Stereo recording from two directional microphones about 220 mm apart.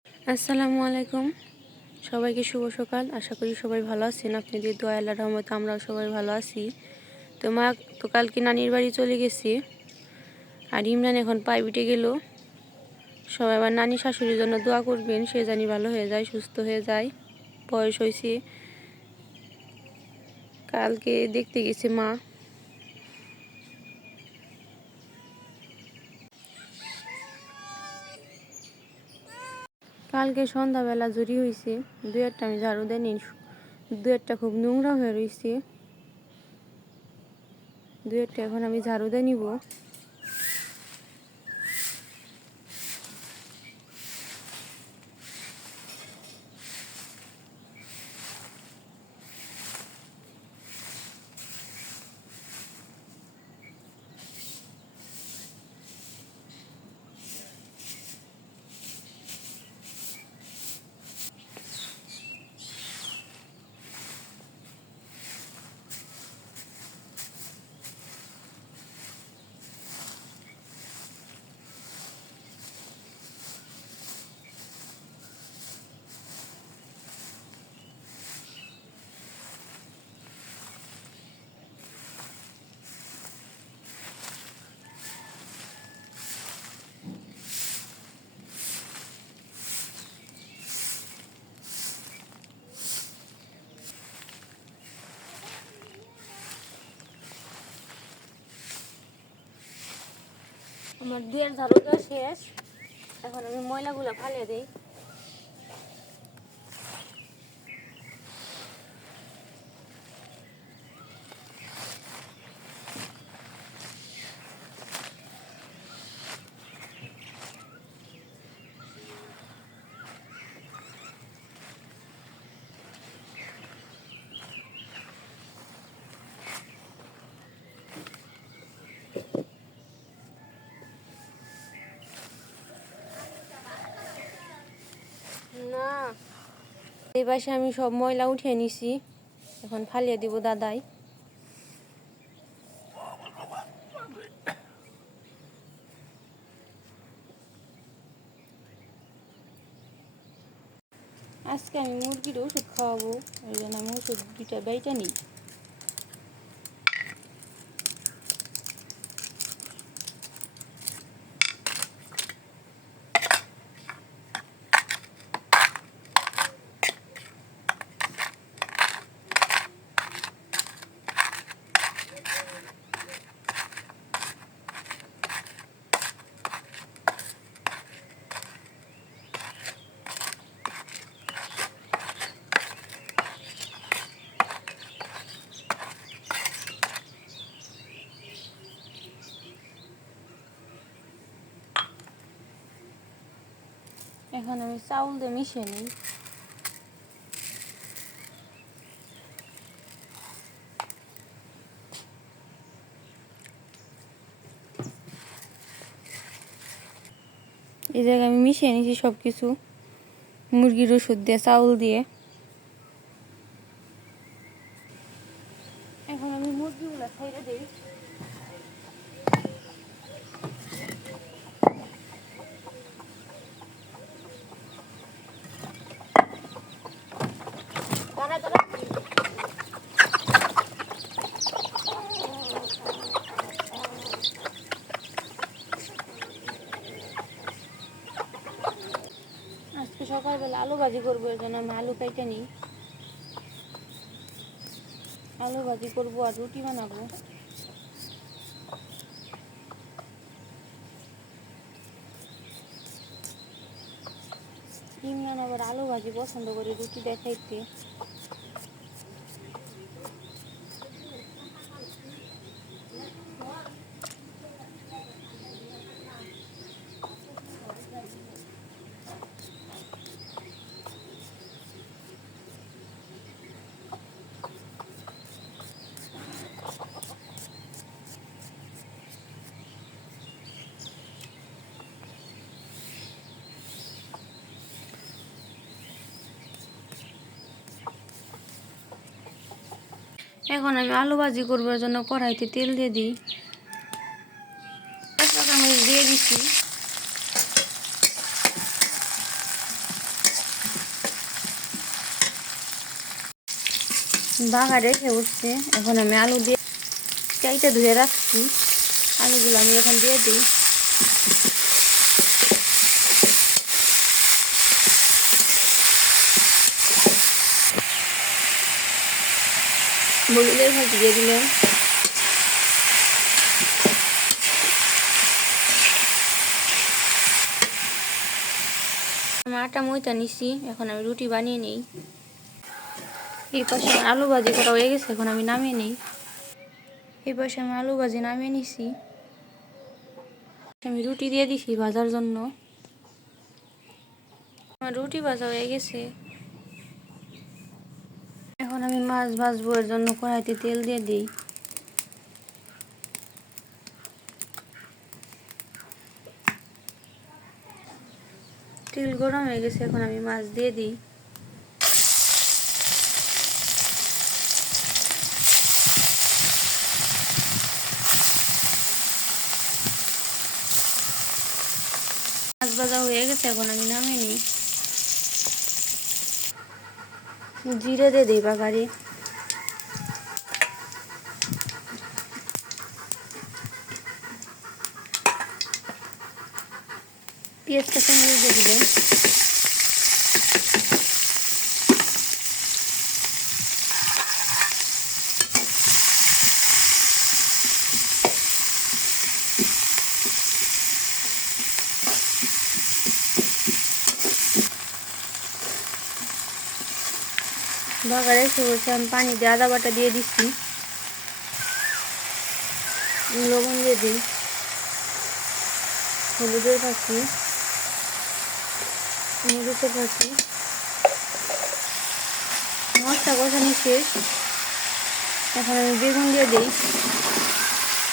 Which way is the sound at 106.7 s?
10° right (ahead or behind).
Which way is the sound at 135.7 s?
Centre (ahead or behind).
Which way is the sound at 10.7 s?
5° right (ahead or behind).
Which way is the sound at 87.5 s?
Centre (ahead or behind).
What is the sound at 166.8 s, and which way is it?
Computer keyboard, 5° right (ahead or behind).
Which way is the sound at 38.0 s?
5° left (ahead or behind).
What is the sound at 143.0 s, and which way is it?
Dog, 5° left (ahead or behind).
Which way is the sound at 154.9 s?
10° right (ahead or behind).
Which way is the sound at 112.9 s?
5° right (ahead or behind).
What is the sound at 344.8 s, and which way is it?
Speech, 5° right (ahead or behind).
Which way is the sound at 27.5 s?
5° right (ahead or behind).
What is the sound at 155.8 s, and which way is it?
Typing, 10° right (ahead or behind).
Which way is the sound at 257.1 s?
30° right (ahead or behind).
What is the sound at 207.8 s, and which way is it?
Speech, 30° right (ahead or behind).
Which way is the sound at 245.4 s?
30° right (ahead or behind).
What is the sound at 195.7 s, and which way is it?
Speech, 5° right (ahead or behind).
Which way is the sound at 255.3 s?
30° right (ahead or behind).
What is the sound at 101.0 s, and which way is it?
Speech, 25° left (ahead or behind).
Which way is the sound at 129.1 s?
25° left (ahead or behind).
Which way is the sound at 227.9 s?
Centre (ahead or behind).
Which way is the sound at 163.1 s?
10° right (ahead or behind).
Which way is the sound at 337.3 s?
Centre (ahead or behind).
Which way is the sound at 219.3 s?
Centre (ahead or behind).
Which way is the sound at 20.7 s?
10° right (ahead or behind).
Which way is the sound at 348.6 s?
Centre (ahead or behind).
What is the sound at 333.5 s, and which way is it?
Speech, centre (ahead or behind).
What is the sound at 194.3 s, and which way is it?
A woman's voice, 20° right (ahead or behind).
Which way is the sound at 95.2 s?
Centre (ahead or behind).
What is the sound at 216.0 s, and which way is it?
Humming, 25° left (ahead or behind).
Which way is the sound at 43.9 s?
Centre (ahead or behind).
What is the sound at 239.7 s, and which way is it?
Speech, 35° right (ahead or behind).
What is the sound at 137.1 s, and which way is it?
Speech, centre (ahead or behind).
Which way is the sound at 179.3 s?
5° right (ahead or behind).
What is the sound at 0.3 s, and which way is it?
Speech, 5° right (ahead or behind).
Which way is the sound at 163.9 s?
5° right (ahead or behind).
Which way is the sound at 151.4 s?
30° right (ahead or behind).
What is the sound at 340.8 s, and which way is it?
Speech, centre (ahead or behind).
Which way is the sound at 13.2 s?
5° right (ahead or behind).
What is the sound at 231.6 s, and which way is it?
Chicken, 15° left (ahead or behind).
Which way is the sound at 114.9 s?
Centre (ahead or behind).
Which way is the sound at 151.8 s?
15° right (ahead or behind).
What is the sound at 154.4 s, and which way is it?
Speech, 30° right (ahead or behind).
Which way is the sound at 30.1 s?
5° left (ahead or behind).